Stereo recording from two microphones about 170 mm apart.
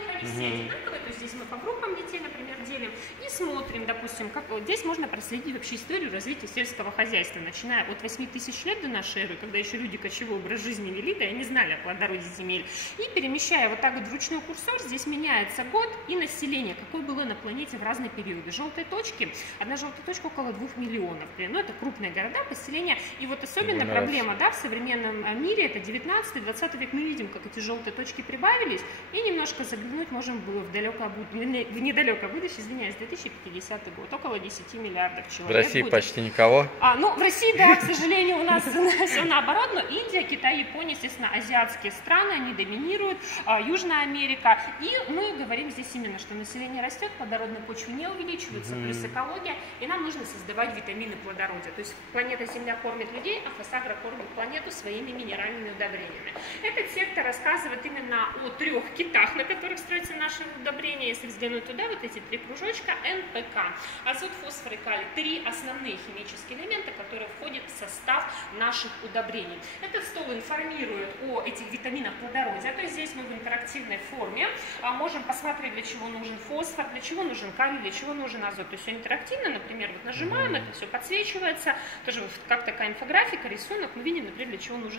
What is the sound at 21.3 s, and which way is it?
A woman's voice, 45° left (ahead or behind).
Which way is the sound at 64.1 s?
40° right (ahead or behind).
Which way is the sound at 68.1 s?
45° right (ahead or behind).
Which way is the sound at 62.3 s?
55° right (ahead or behind).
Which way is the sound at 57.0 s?
60° right (ahead or behind).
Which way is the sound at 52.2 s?
60° right (ahead or behind).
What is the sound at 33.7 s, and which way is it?
A woman's voice, 35° left (ahead or behind).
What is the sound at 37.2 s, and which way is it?
A woman's voice, 45° left (ahead or behind).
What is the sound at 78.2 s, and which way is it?
A woman's voice, 55° right (ahead or behind).